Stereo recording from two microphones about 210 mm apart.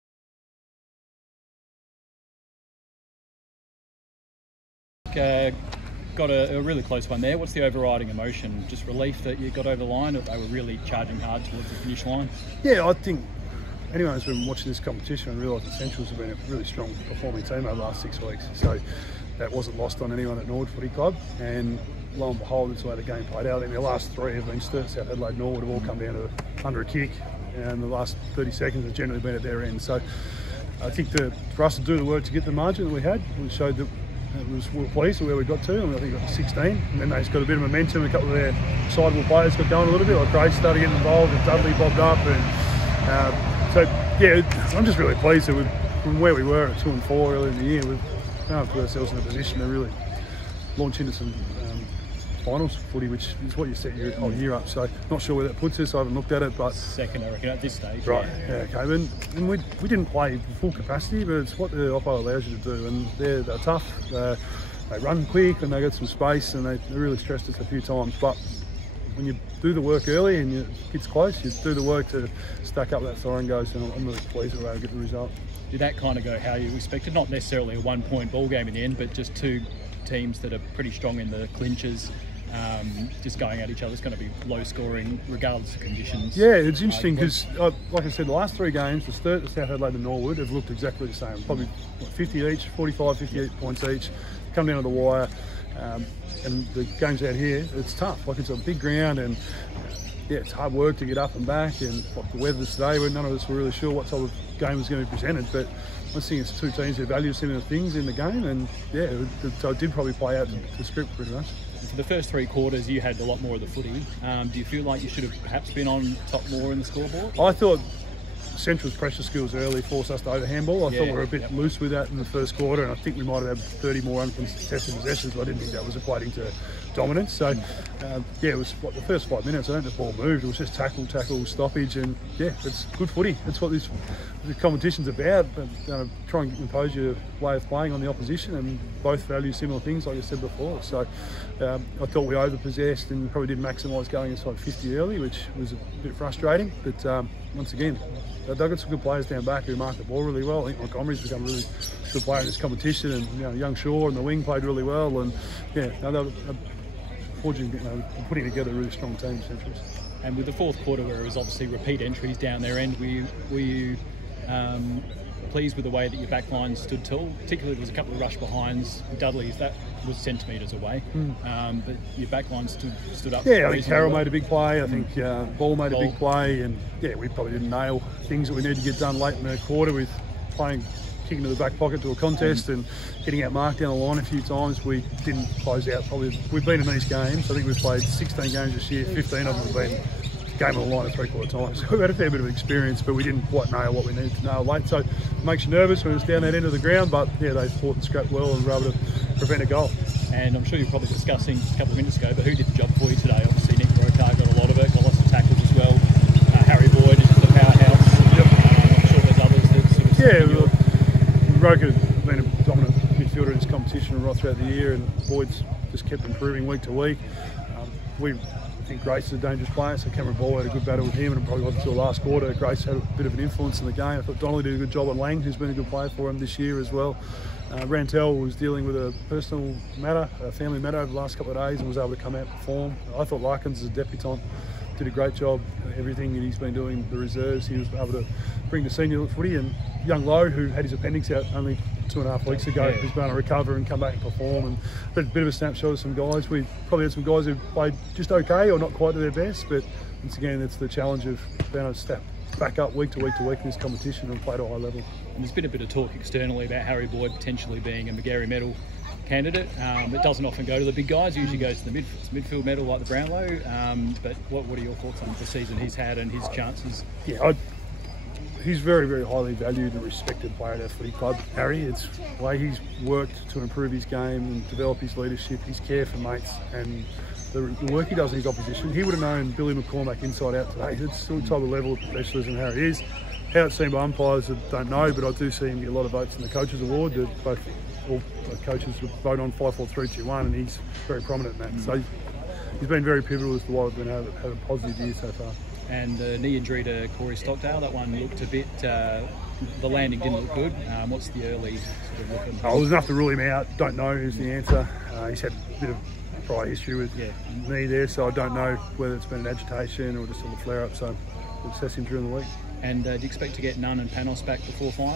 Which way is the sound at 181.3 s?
5° right (ahead or behind).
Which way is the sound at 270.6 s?
5° right (ahead or behind).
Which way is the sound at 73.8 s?
30° right (ahead or behind).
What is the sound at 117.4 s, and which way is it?
Speech, 5° right (ahead or behind).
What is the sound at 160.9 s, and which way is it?
Speech, 40° right (ahead or behind).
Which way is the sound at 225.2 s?
5° right (ahead or behind).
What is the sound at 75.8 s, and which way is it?
Speech, 50° right (ahead or behind).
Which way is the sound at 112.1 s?
40° right (ahead or behind).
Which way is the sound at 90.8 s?
5° right (ahead or behind).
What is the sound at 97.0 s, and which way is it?
Speech, 5° right (ahead or behind).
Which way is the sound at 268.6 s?
10° right (ahead or behind).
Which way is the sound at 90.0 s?
5° right (ahead or behind).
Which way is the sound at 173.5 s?
5° right (ahead or behind).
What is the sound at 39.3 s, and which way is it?
Speech, 5° right (ahead or behind).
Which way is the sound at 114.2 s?
40° right (ahead or behind).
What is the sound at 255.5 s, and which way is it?
Speech, 50° right (ahead or behind).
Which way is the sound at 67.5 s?
10° right (ahead or behind).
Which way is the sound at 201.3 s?
45° right (ahead or behind).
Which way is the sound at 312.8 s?
50° right (ahead or behind).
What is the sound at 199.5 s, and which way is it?
Speech, centre (ahead or behind).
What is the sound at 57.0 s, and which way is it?
Speech, 50° right (ahead or behind).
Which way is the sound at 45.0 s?
5° right (ahead or behind).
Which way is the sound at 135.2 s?
5° right (ahead or behind).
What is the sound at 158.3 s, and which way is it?
Speech, centre (ahead or behind).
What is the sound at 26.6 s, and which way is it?
Speech, centre (ahead or behind).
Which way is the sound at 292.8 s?
5° right (ahead or behind).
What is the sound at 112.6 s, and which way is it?
Speech, 50° right (ahead or behind).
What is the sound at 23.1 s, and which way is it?
Speech, 5° right (ahead or behind).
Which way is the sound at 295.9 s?
50° right (ahead or behind).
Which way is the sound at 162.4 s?
45° right (ahead or behind).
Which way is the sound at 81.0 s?
45° right (ahead or behind).